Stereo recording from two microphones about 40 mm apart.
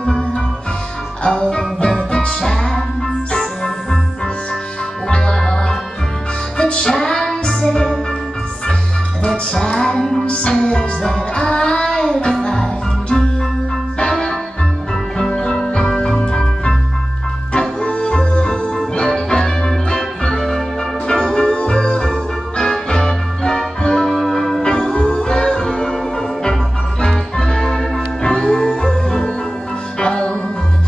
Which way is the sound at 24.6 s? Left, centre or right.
Centre.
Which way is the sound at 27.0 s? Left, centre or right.
Centre.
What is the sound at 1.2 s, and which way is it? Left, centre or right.
Music, left.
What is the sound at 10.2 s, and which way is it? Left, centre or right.
Music, left.